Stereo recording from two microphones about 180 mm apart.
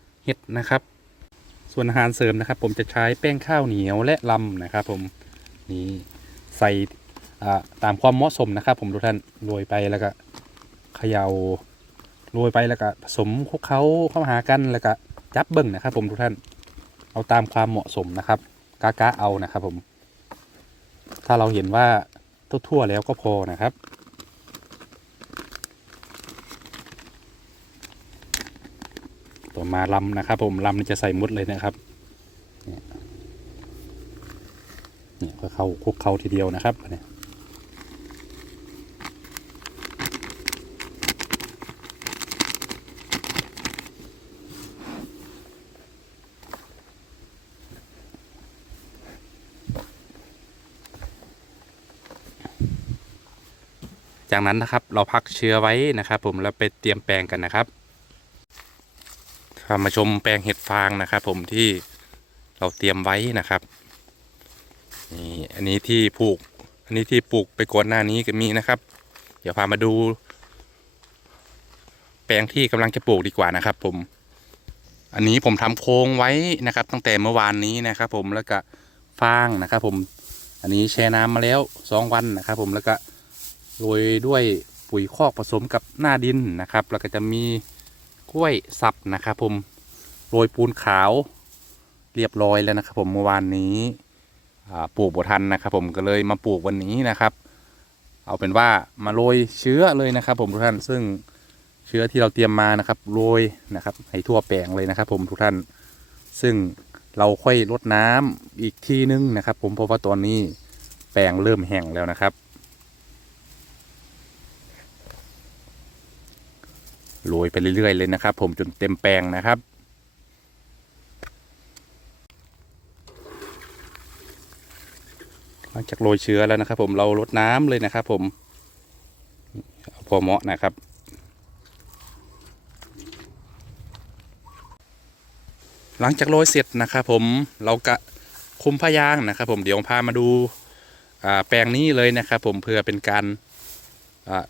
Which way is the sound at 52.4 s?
15° right (ahead or behind).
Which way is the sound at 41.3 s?
5° right (ahead or behind).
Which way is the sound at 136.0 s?
5° left (ahead or behind).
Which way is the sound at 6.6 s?
5° right (ahead or behind).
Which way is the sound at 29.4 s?
10° right (ahead or behind).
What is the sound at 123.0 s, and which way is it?
Rub, 10° left (ahead or behind).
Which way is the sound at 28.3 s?
Centre (ahead or behind).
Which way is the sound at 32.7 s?
20° right (ahead or behind).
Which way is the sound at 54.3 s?
5° right (ahead or behind).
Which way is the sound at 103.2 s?
15° right (ahead or behind).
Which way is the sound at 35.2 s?
20° right (ahead or behind).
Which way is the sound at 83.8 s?
25° right (ahead or behind).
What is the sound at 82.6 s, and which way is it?
Speech, 20° right (ahead or behind).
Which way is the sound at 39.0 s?
5° right (ahead or behind).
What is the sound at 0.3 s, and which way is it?
Speech, centre (ahead or behind).